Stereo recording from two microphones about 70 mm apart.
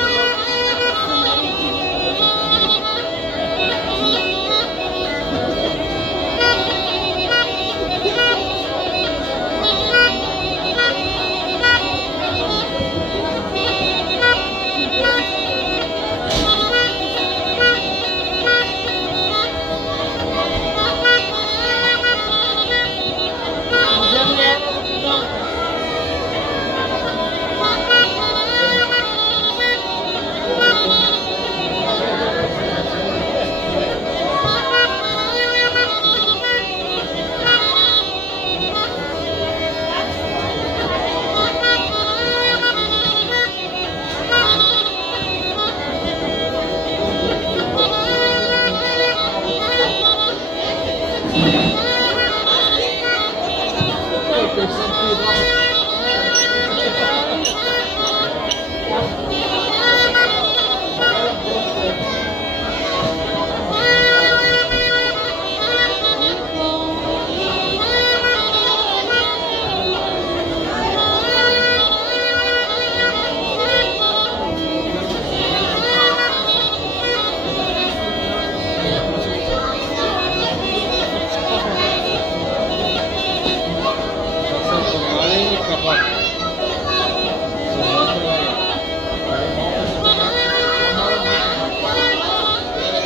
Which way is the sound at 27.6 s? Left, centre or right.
Left.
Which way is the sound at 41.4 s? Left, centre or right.
Left.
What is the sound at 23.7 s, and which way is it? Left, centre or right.
Music, centre.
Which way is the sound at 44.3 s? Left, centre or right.
Left.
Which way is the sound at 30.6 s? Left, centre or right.
Left.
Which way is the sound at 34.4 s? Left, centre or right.
Centre.